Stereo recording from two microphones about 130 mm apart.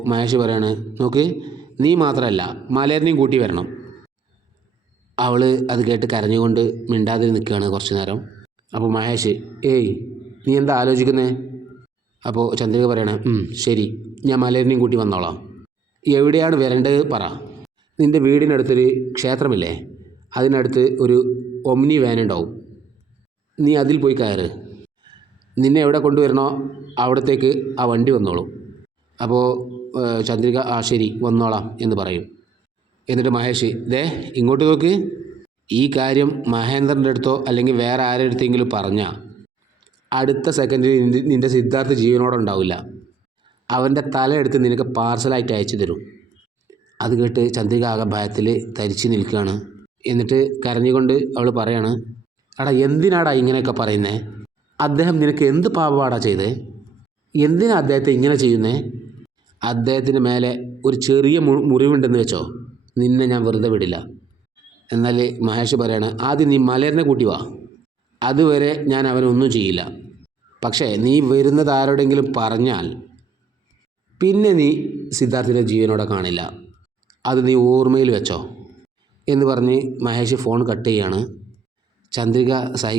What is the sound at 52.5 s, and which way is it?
A man's voice, 25° right (ahead or behind).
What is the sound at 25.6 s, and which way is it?
A man's voice, 30° right (ahead or behind).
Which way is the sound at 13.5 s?
30° right (ahead or behind).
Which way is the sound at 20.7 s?
30° right (ahead or behind).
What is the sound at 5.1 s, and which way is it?
A man's voice, 35° right (ahead or behind).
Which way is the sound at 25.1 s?
35° right (ahead or behind).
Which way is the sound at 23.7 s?
30° right (ahead or behind).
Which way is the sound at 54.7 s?
20° right (ahead or behind).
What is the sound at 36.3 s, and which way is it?
A man's voice, 20° right (ahead or behind).